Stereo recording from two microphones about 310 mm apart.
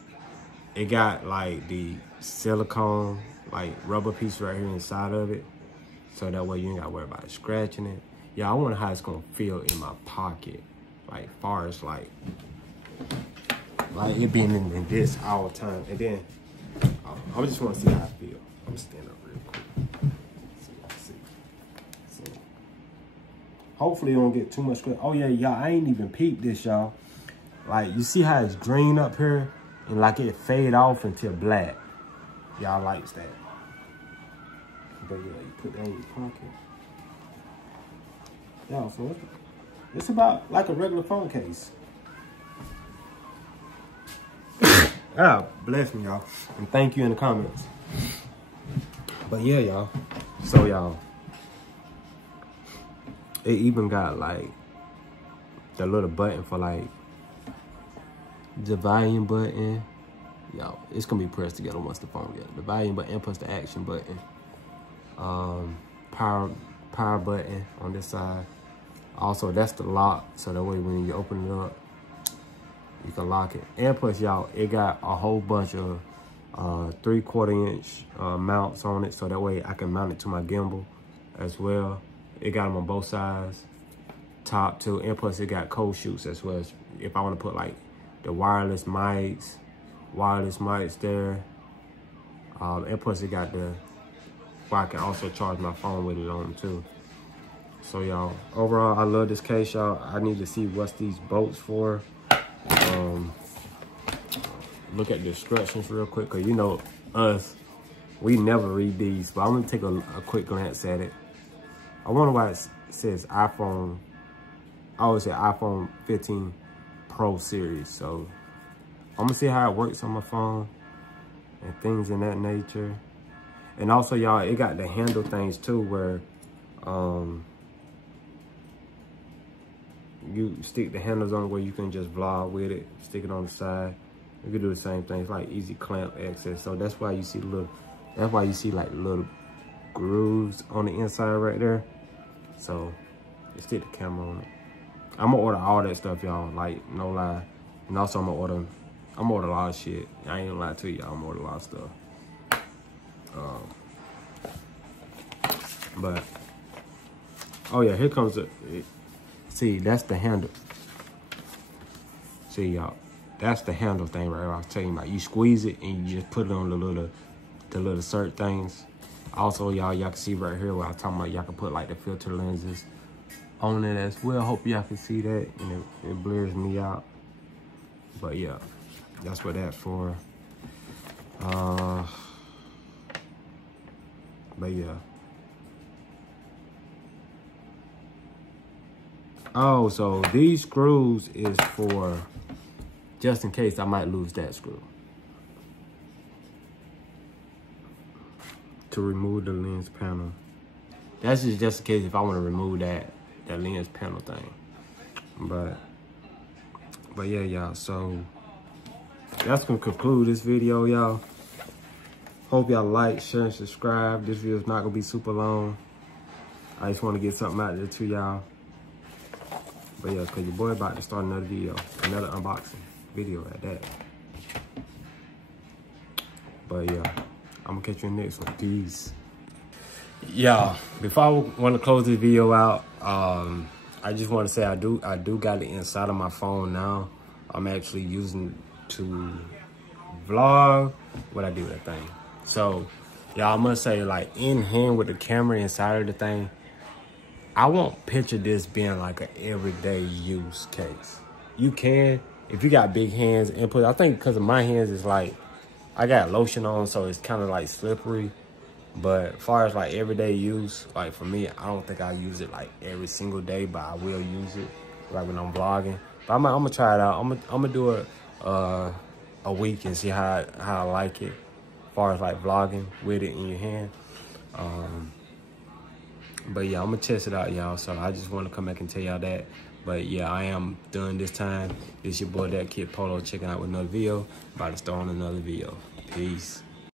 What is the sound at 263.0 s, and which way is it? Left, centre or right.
Speech, centre.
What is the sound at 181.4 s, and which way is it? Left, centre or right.
Speech, centre.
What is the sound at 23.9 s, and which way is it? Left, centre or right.
Speech, centre.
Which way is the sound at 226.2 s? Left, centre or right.
Centre.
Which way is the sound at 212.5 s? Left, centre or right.
Centre.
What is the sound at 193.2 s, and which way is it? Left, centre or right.
Speech, centre.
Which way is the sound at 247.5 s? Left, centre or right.
Centre.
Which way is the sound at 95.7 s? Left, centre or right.
Centre.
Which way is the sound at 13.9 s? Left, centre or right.
Centre.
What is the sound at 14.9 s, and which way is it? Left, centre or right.
Speech, centre.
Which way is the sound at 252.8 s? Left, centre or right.
Centre.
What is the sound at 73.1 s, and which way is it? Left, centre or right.
Speech, centre.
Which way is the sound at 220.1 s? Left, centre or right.
Centre.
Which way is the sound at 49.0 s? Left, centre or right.
Left.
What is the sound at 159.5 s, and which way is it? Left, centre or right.
Speech, centre.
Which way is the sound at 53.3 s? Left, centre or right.
Centre.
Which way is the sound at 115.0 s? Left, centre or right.
Centre.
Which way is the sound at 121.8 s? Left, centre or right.
Centre.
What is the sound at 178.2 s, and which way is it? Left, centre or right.
Speech, centre.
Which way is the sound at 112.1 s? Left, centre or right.
Centre.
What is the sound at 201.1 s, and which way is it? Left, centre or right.
Speech, centre.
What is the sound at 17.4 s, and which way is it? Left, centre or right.
Speech, centre.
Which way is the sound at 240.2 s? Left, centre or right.
Centre.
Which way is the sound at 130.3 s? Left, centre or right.
Centre.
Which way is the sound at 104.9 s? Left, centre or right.
Centre.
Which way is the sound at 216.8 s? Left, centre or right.
Centre.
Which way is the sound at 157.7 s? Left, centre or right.
Centre.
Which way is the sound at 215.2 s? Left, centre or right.
Centre.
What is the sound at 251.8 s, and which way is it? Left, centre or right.
Speech, left.